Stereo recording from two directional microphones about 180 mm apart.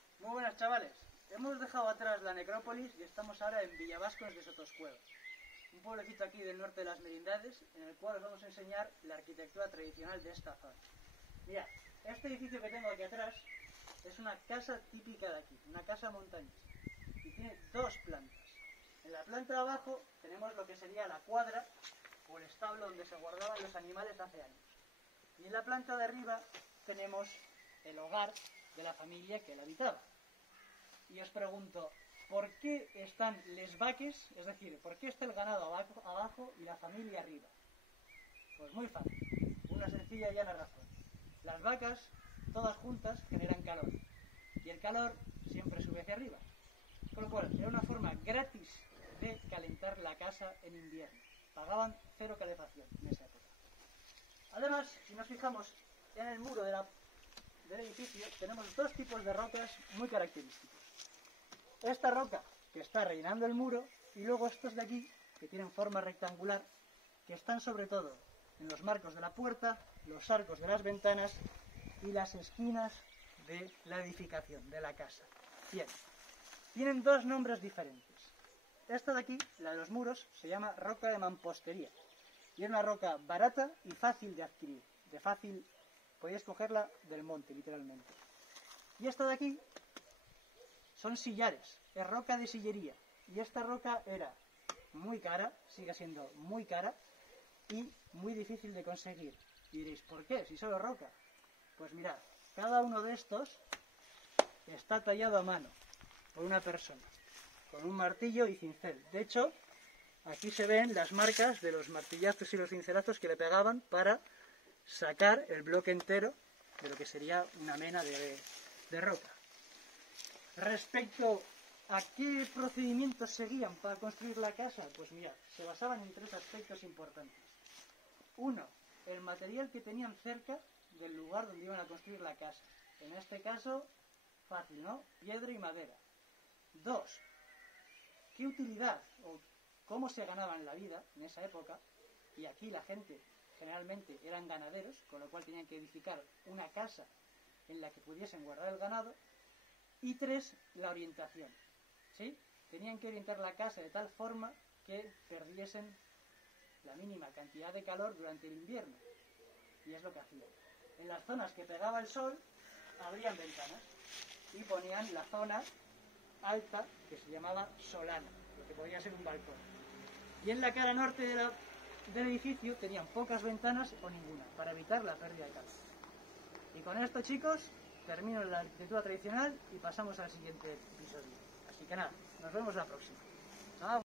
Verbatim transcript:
Muy buenas, chavales. Hemos dejado atrás la necrópolis y estamos ahora en Villavascos de Sotoscueva, un pueblecito aquí del norte de las Merindades, en el cual os vamos a enseñar la arquitectura tradicional de esta zona. Mirad, este edificio que tengo aquí atrás es una casa típica de aquí, una casa montañesa, y tiene dos plantas. En la planta de abajo tenemos lo que sería la cuadra o el establo donde se guardaban los animales hace años. Y en la planta de arriba tenemos el hogar de la familia que la habitaba. Y os pregunto, ¿por qué están les vaques? Es decir, ¿por qué está el ganado abajo, abajo y la familia arriba? Pues muy fácil, una sencilla y llana razón. Las vacas, todas juntas, generan calor. Y el calor siempre sube hacia arriba. Con lo cual, era una forma gratis de calentar la casa en invierno. Pagaban cero calefacción en esa época. Además, si nos fijamos en el muro de la, del edificio, tenemos dos tipos de rocas muy característicos. Esta roca, que está rellenando el muro, y luego estos de aquí, que tienen forma rectangular, que están sobre todo en los marcos de la puerta, los arcos de las ventanas y las esquinas de la edificación, de la casa. Bien, tienen dos nombres diferentes. Esta de aquí, la de los muros, se llama roca de mampostería, y es una roca barata y fácil de adquirir, de fácil, podéis cogerla del monte, literalmente. Y esta de aquí son sillares, es roca de sillería, y esta roca era muy cara, sigue siendo muy cara, y muy difícil de conseguir. Y diréis, ¿por qué? Si solo roca. Pues mirad, cada uno de estos está tallado a mano por una persona, con un martillo y cincel. De hecho, aquí se ven las marcas de los martillazos y los cincelazos que le pegaban para sacar el bloque entero de lo que sería una mena de, de roca. Respecto a qué procedimientos seguían para construir la casa, pues mirad, se basaban en tres aspectos importantes. Uno, el material que tenían cerca del lugar donde iban a construir la casa. En este caso, fácil, ¿no? Piedra y madera. Dos, qué utilidad o cómo se ganaban la vida en esa época. Y aquí la gente generalmente eran ganaderos, con lo cual tenían que edificar una casa en la que pudiesen guardar el ganado. Y tres, la orientación, ¿sí? Tenían que orientar la casa de tal forma que perdiesen la mínima cantidad de calor durante el invierno. Y es lo que hacían. En las zonas que pegaba el sol, abrían ventanas y ponían la zona alta, que se llamaba solana, lo que podía ser un balcón. Y en la cara norte de la, del edificio tenían pocas ventanas o ninguna, para evitar la pérdida de calor. Y con esto, chicos, termino la arquitectura tradicional y pasamos al siguiente episodio. Así que nada, nos vemos la próxima. ¡Chao!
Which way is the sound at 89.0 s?
15° right (ahead or behind).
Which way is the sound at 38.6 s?
25° right (ahead or behind).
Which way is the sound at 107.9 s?
30° right (ahead or behind).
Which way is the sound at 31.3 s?
30° right (ahead or behind).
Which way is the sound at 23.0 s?
10° right (ahead or behind).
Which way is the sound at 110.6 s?
60° right (ahead or behind).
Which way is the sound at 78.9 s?
15° right (ahead or behind).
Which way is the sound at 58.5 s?
15° right (ahead or behind).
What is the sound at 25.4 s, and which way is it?
Speech, 15° right (ahead or behind).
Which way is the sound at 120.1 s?
55° right (ahead or behind).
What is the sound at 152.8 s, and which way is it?
Speech, 30° right (ahead or behind).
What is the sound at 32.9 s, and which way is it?
Speech, 25° right (ahead or behind).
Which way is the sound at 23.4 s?
Centre (ahead or behind).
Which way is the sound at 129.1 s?
25° right (ahead or behind).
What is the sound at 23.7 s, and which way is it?
Speech, 15° right (ahead or behind).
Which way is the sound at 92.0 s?
30° right (ahead or behind).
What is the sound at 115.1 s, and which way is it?
Speech, 80° right.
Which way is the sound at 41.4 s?
25° right (ahead or behind).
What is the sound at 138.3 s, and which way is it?
Speech, 25° right (ahead or behind).